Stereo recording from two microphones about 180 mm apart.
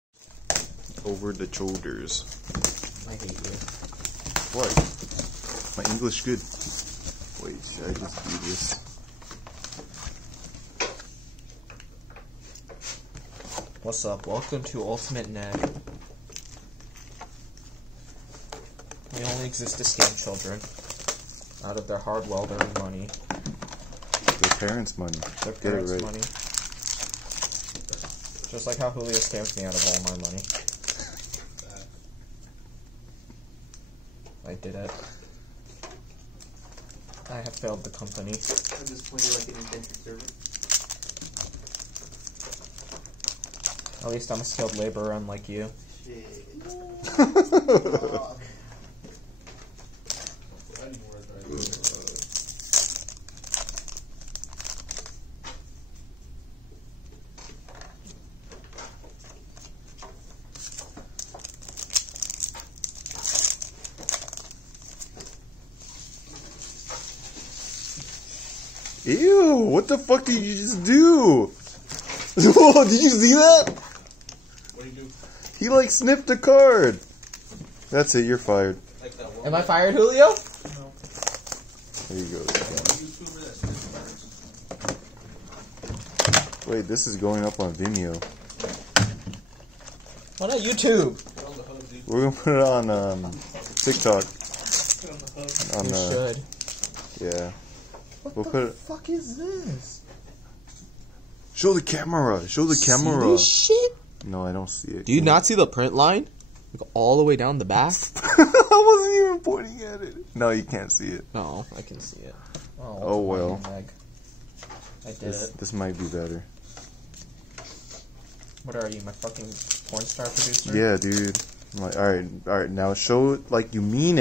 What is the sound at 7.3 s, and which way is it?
Speech, 15° right (ahead or behind).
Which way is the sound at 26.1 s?
Centre (ahead or behind).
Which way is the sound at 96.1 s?
25° right (ahead or behind).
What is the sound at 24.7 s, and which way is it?
Speech, 15° left (ahead or behind).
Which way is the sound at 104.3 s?
15° left (ahead or behind).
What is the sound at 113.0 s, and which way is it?
Speech, 5° left (ahead or behind).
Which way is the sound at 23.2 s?
10° left (ahead or behind).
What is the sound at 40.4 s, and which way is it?
Typing, 5° right (ahead or behind).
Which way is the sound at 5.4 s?
10° left (ahead or behind).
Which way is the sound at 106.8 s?
50° right (ahead or behind).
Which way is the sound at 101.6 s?
5° left (ahead or behind).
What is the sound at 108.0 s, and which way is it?
Speech, 10° left (ahead or behind).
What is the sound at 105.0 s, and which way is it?
Speech, 40° right (ahead or behind).